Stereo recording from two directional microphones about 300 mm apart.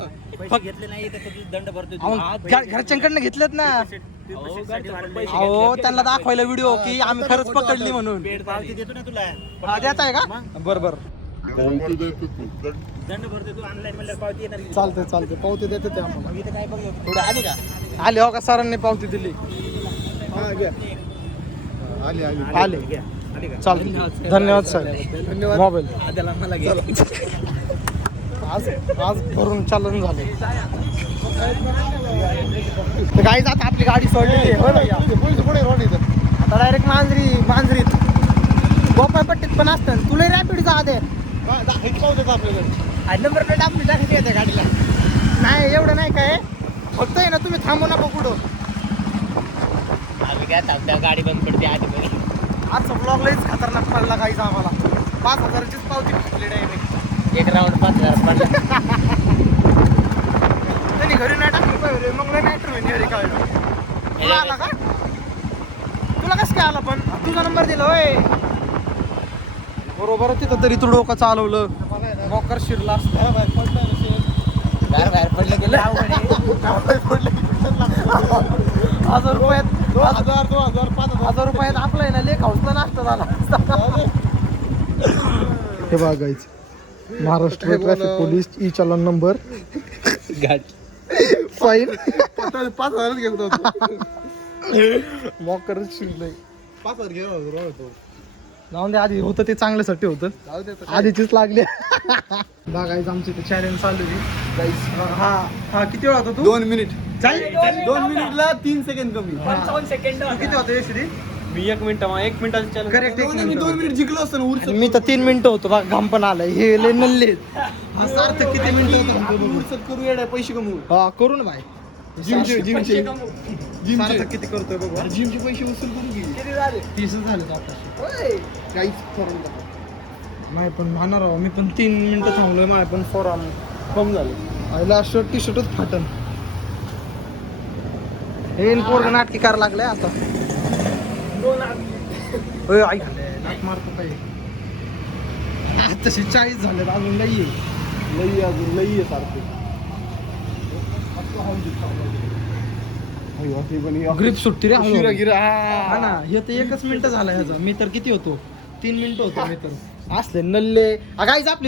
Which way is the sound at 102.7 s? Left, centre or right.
Centre.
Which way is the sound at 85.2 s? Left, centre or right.
Centre.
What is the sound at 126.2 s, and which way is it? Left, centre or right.
A man's voice, centre.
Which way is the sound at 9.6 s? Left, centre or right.
Centre.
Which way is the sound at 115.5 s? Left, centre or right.
Centre.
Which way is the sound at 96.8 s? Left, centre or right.
Right.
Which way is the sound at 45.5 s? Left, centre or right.
Centre.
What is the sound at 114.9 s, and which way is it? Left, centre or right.
Speech, centre.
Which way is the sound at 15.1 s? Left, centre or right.
Left.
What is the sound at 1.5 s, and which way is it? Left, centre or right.
Speech, left.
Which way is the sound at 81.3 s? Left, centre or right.
Centre.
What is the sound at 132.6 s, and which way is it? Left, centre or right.
A man's voice, left.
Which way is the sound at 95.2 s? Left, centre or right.
Centre.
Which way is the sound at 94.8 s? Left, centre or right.
Left.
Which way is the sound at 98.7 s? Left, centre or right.
Centre.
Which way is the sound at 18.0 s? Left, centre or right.
Centre.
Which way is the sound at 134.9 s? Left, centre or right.
Centre.